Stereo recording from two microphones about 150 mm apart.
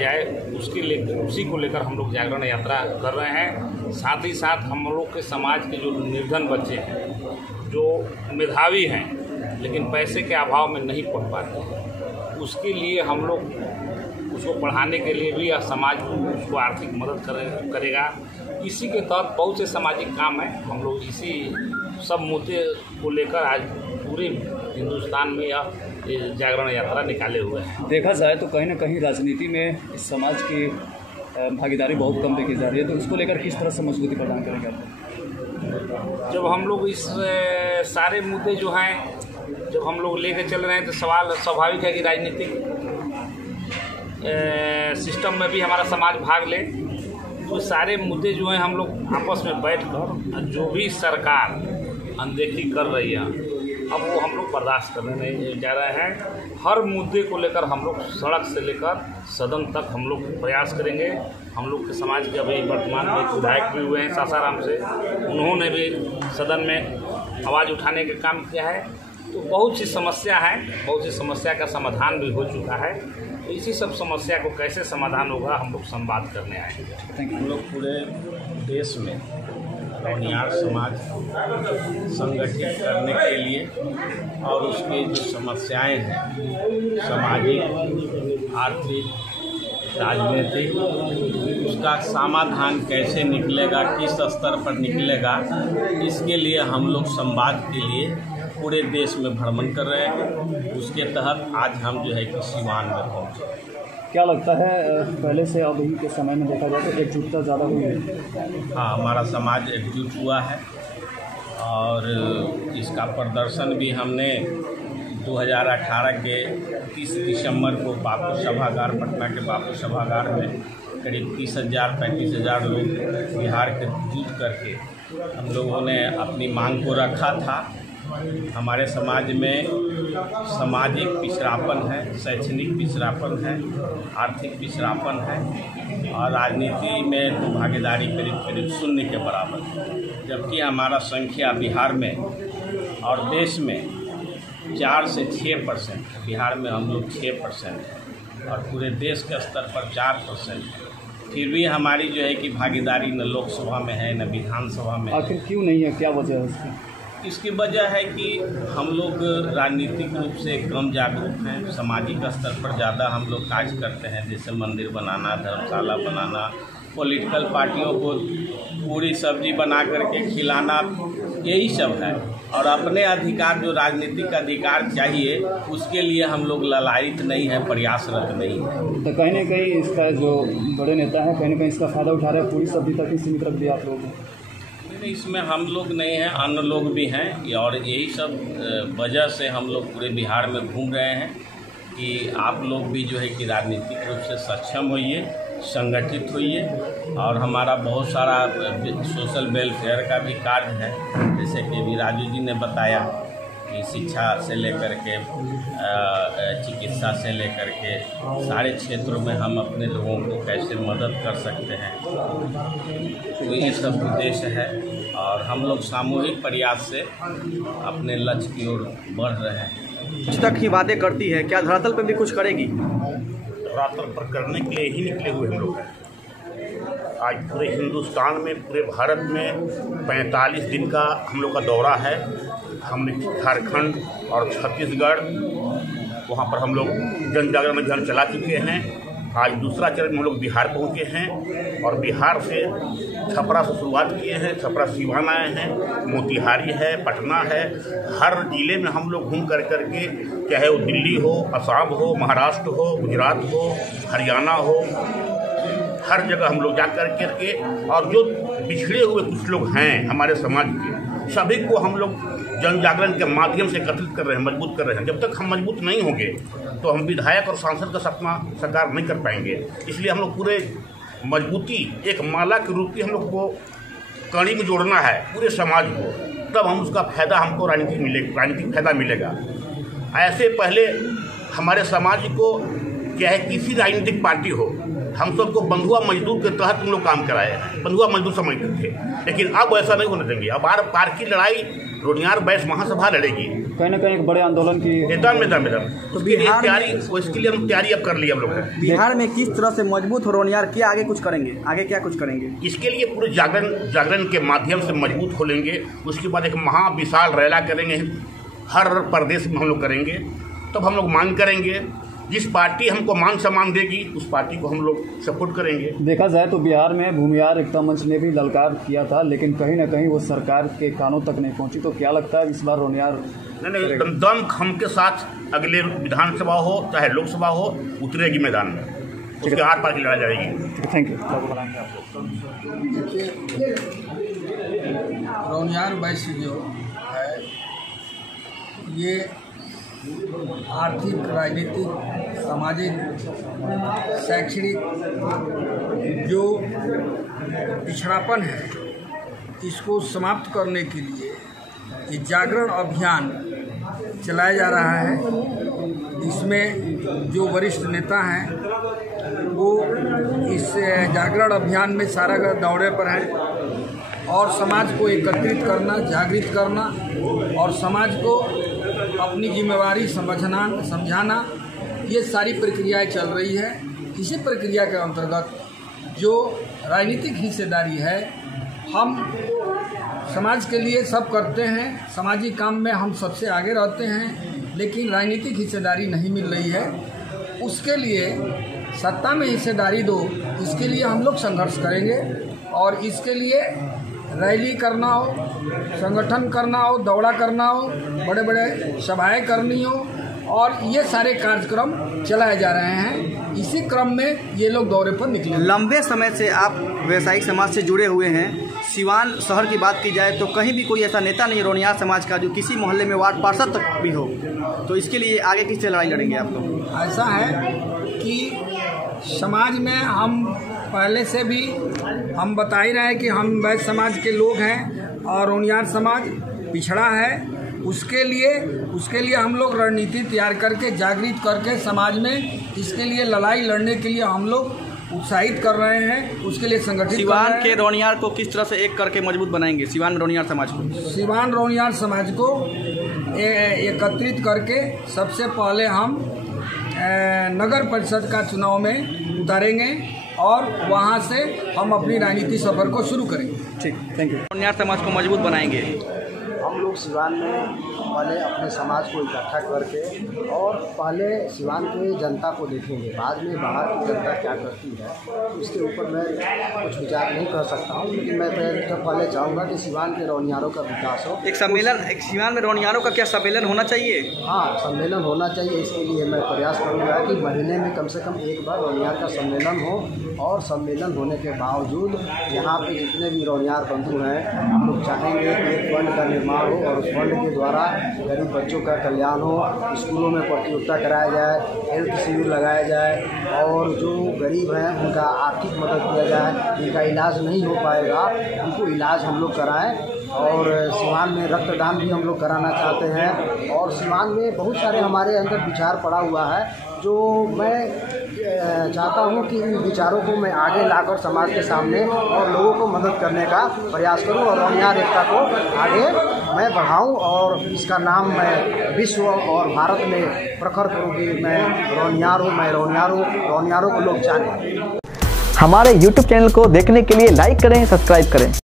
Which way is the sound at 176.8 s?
30° left (ahead or behind).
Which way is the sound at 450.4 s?
Centre (ahead or behind).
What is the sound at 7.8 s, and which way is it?
A man's voice, 5° right (ahead or behind).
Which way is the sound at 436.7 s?
35° left (ahead or behind).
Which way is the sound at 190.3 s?
40° left (ahead or behind).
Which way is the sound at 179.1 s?
65° right (ahead or behind).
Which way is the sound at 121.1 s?
35° left (ahead or behind).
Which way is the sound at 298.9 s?
20° left (ahead or behind).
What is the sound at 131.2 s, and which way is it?
A man's voice, 35° left (ahead or behind).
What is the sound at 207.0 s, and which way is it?
A man's voice, centre (ahead or behind).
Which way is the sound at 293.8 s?
45° right (ahead or behind).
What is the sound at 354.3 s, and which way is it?
A man's voice, centre (ahead or behind).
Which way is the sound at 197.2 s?
Centre (ahead or behind).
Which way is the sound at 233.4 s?
5° left (ahead or behind).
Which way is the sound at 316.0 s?
55° right (ahead or behind).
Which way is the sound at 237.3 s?
Centre (ahead or behind).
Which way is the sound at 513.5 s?
5° left (ahead or behind).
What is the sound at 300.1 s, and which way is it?
Speech, 5° left (ahead or behind).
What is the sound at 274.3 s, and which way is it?
A man's voice, centre (ahead or behind).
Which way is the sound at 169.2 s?
Centre (ahead or behind).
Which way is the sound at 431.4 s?
Centre (ahead or behind).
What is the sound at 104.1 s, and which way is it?
A man's voice, 55° right (ahead or behind).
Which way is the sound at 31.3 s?
90° left.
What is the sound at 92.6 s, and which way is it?
A man's voice, 30° left (ahead or behind).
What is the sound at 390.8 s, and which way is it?
A man's voice, centre (ahead or behind).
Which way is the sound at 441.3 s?
Centre (ahead or behind).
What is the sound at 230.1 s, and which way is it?
A man's voice, centre (ahead or behind).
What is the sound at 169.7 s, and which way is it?
A man's voice, 35° left (ahead or behind).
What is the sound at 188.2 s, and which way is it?
A man's voice, centre (ahead or behind).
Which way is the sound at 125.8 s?
35° left (ahead or behind).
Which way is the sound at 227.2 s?
5° left (ahead or behind).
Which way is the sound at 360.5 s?
Centre (ahead or behind).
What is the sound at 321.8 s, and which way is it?
A man's voice, 55° right (ahead or behind).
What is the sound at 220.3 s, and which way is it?
A man's voice, 5° right (ahead or behind).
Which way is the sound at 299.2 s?
30° left (ahead or behind).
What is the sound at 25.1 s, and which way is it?
A man's voice, centre (ahead or behind).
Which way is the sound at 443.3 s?
35° left (ahead or behind).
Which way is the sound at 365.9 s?
Centre (ahead or behind).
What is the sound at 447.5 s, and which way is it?
A man's voice, centre (ahead or behind).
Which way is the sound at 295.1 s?
5° left (ahead or behind).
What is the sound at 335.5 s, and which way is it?
A man's voice, 25° left (ahead or behind).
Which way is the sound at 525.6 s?
Centre (ahead or behind).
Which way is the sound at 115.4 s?
35° left (ahead or behind).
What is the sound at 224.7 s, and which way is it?
A man's voice, centre (ahead or behind).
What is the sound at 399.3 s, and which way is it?
A man's voice, 30° left (ahead or behind).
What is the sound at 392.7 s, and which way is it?
A man's voice, 35° left (ahead or behind).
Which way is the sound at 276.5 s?
Centre (ahead or behind).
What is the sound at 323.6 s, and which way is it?
A man's voice, 5° left (ahead or behind).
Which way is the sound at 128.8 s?
35° left (ahead or behind).